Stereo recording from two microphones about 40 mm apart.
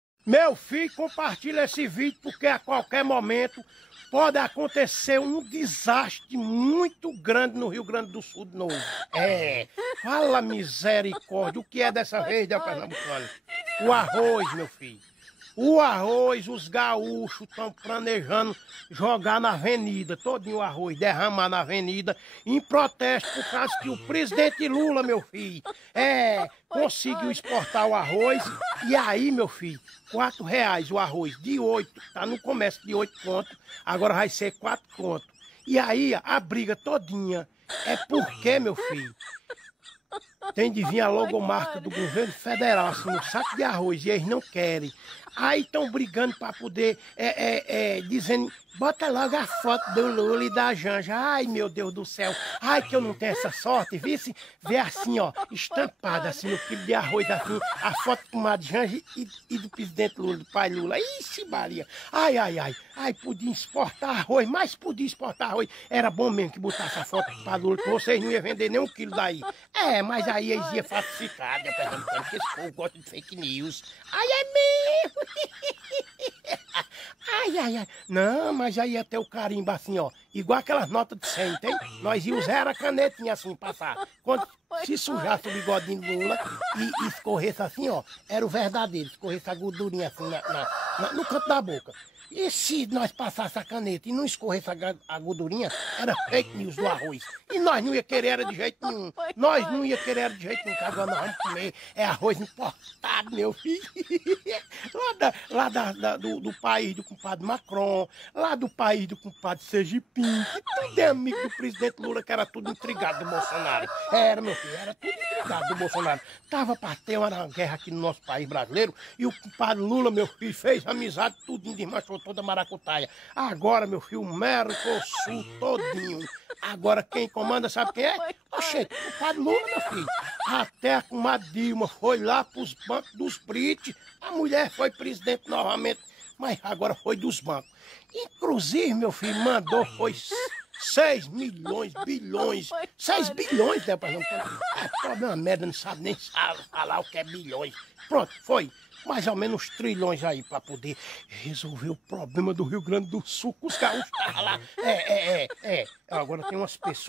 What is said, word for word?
Meu filho, compartilha esse vídeo porque a qualquer momento pode acontecer um desastre muito grande no Rio Grande do Sul de novo. É, fala misericórdia. O que é dessa vez, Del Pernambucano? O arroz, meu filho. O arroz, os gaúchos estão planejando jogar na avenida, todinho o arroz, derramar na avenida, em protesto por causa que o presidente Lula, meu filho, é, conseguiu exportar o arroz. E aí, meu filho, quatro reais o arroz, de oito, tá no comércio de oito contos, agora vai ser quatro contos. E aí, a briga todinha é porque, meu filho, tem de vir a logomarca do governo federal, assim, no saco de arroz, e eles não querem. Aí estão brigando para poder, é, é, é, dizendo, bota logo a foto do Lula e da Janja. Ai, meu Deus do céu, ai que eu não tenho essa sorte, visse, vê assim, ó, estampada assim no quilo de arroz, assim, a foto do Madre Janja e, e do presidente Lula, do pai Lula. Ixi, Maria, ai, ai, ai, ai, podia exportar arroz, mas podia exportar arroz. Era bom mesmo que botasse a foto do pai Lula, que vocês não iam vender nem um quilo daí. É, mas aí eles iam falsificar, né, porque esse povo gosta de fake news. Ai, é mesmo. Ai, ai, ai. Não, mas aí ia ter o carimbo assim, ó. Igual aquelas notas de cem, tem? Nós íamos usar a canetinha assim, passar. Quando se sujasse o bigodinho do Lula e, e escorresse assim, ó, era o verdadeiro. Escorresse a gordurinha assim na, na, na, no canto da boca. E se nós passasse a caneta e não escorresse a, a gordurinha, era fake news do arroz. E nós não ia querer era de jeito nenhum. Nós não ia querer era de jeito nenhum, que agora nós vamos comer é arroz importado, meu filho. Lá, da, lá da, da, do, do país do compadre Macron, lá do país do compadre Sergipinho, que tudo é amigo do presidente Lula, que era tudo intrigado do Bolsonaro. Era, meu filho, era tudo intrigado do Bolsonaro. Tava para ter uma guerra aqui no nosso país brasileiro, e o compadre Lula, meu filho, fez amizade, tudo desmanchou toda a maracutaia. Agora, meu filho, o Mercosul todinho. Agora quem comanda sabe quem é? Oxente, o padre Lula, meu filho. Até a comadre Dilma foi lá pros bancos dos Brits. A mulher foi presidente novamente, mas agora foi dos bancos. Inclusive, meu filho, mandou, foi seis milhões, bilhões, seis bilhões, né, para não ter... É problema merda, não sabe nem falar o que é bilhões. Pronto, foi. Mais ou menos trilhões aí para poder resolver o problema do Rio Grande do Sul com os gaúchos lá. É, é, é, é. Agora tem umas pessoas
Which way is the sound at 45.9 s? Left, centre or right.
Left.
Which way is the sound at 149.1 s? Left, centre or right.
Centre.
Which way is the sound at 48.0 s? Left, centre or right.
Left.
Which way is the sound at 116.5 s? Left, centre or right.
Centre.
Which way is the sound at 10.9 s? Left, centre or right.
Centre.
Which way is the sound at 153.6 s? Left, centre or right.
Centre.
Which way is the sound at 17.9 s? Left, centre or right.
Left.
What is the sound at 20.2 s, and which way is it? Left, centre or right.
Speech, centre.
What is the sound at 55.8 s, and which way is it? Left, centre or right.
Speech, centre.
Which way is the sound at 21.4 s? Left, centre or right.
Centre.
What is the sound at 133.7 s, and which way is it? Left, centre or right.
Speech, centre.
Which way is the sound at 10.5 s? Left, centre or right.
Left.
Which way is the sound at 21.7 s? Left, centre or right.
Left.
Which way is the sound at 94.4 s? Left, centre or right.
Right.